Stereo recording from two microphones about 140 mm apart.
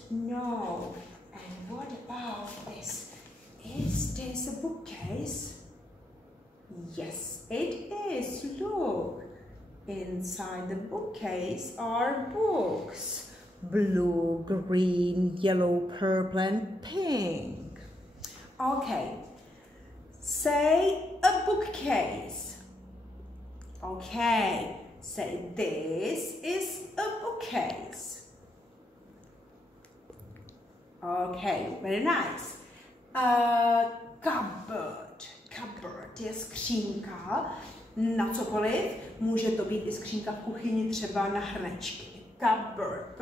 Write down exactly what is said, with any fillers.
No. And what about this? Is this a bookcase? Yes, it is. Look. Inside the bookcase are books. Blue, green, yellow, purple, and pink. Okay. Say a bookcase. Okay. Say this is a bookcase. Okay, very nice. A cupboard. Cupboard je skřínka na cokoliv. Může to být i skřínka v kuchyni, třeba na hrnečky. Cupboard.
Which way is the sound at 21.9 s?
5° left (ahead or behind).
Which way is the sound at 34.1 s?
10° left (ahead or behind).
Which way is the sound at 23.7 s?
5° left (ahead or behind).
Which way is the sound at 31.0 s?
Centre (ahead or behind).